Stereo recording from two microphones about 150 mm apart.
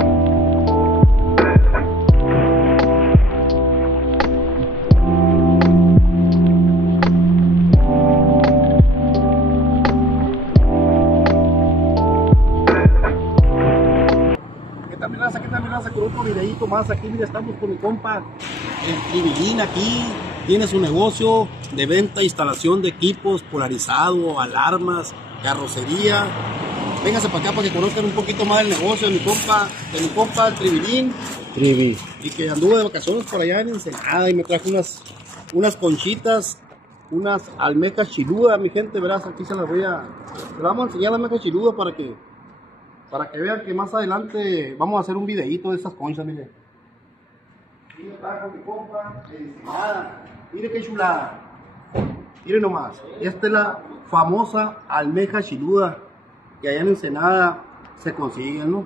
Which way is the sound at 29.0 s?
35° right (ahead or behind).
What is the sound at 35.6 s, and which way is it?
Speech, 45° right (ahead or behind).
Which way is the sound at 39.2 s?
30° right (ahead or behind).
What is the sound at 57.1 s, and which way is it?
A man's voice, 20° right (ahead or behind).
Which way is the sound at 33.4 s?
90° right.